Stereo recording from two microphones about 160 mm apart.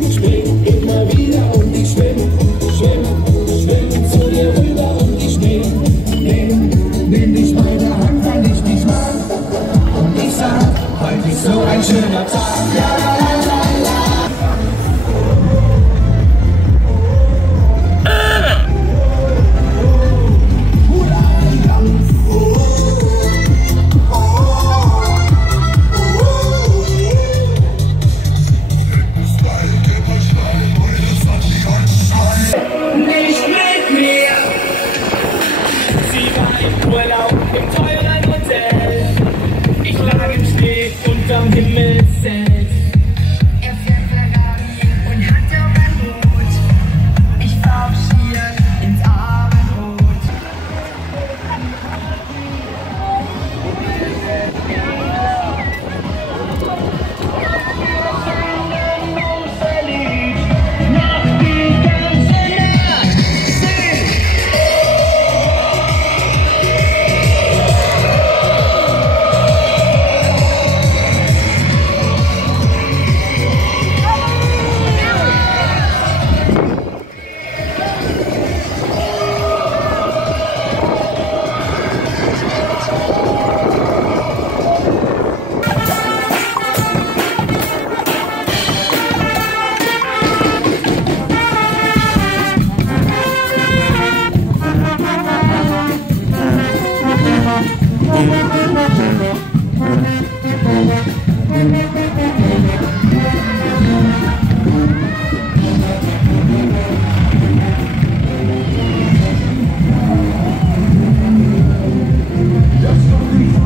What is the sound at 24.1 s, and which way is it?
Music, 20° left (ahead or behind).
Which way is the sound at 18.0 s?
5° right (ahead or behind).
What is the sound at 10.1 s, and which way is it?
Music, centre (ahead or behind).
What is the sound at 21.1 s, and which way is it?
Music, 40° left (ahead or behind).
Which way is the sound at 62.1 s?
35° left (ahead or behind).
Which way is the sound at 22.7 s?
75° left (ahead or behind).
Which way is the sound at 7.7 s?
20° left (ahead or behind).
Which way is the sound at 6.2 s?
60° left (ahead or behind).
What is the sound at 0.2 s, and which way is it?
Music, 55° left (ahead or behind).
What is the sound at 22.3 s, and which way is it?
Music, 55° left (ahead or behind).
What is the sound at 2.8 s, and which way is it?
Music, 45° left (ahead or behind).